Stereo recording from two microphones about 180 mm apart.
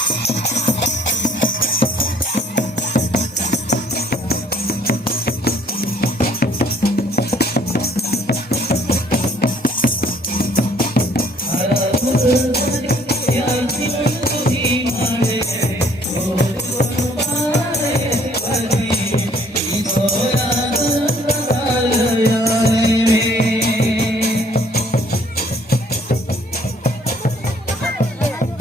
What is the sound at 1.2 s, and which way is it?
Music, 50° left (ahead or behind).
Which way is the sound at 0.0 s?
35° left (ahead or behind).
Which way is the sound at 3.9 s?
60° left (ahead or behind).